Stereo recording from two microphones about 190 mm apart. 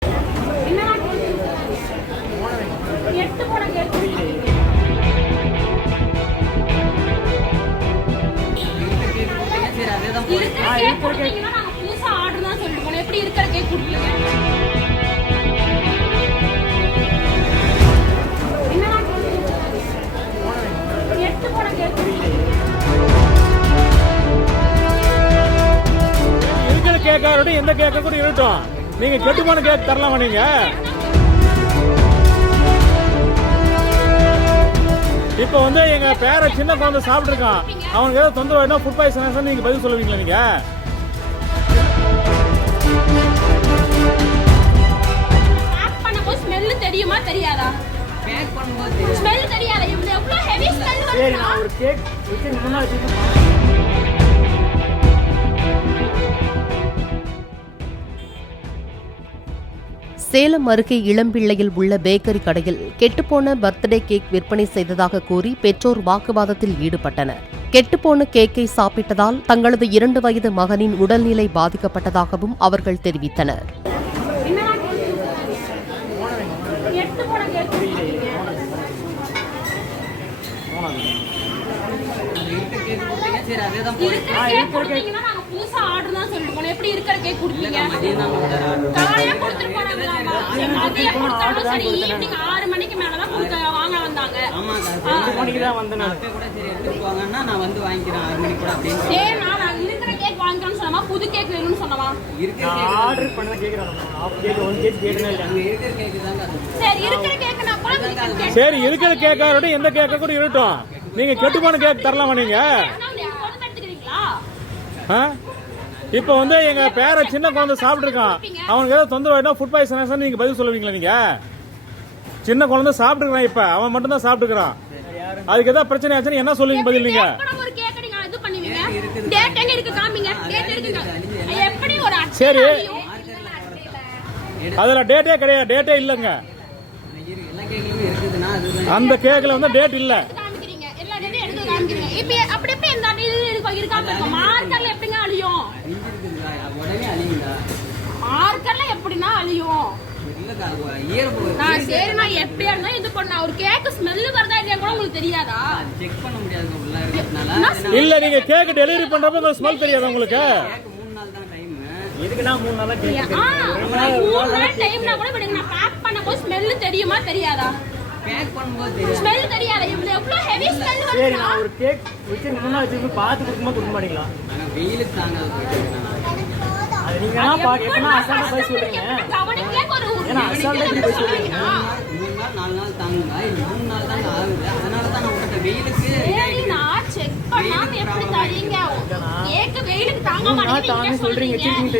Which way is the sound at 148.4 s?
10° right (ahead or behind).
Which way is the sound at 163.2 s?
5° right (ahead or behind).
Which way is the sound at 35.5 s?
25° right (ahead or behind).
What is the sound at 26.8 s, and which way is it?
Music, 25° right (ahead or behind).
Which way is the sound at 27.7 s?
25° right (ahead or behind).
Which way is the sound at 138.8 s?
20° right (ahead or behind).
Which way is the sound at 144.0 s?
10° right (ahead or behind).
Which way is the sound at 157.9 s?
30° right (ahead or behind).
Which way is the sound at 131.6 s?
5° right (ahead or behind).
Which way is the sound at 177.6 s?
10° right (ahead or behind).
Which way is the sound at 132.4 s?
25° right (ahead or behind).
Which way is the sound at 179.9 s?
5° right (ahead or behind).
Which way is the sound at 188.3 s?
Centre (ahead or behind).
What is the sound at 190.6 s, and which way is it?
A woman's voice, centre (ahead or behind).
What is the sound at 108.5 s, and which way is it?
Speech, 25° right (ahead or behind).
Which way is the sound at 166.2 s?
Centre (ahead or behind).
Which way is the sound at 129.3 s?
5° right (ahead or behind).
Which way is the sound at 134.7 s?
25° right (ahead or behind).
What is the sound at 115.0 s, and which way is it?
Speech, 25° right (ahead or behind).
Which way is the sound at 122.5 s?
25° right (ahead or behind).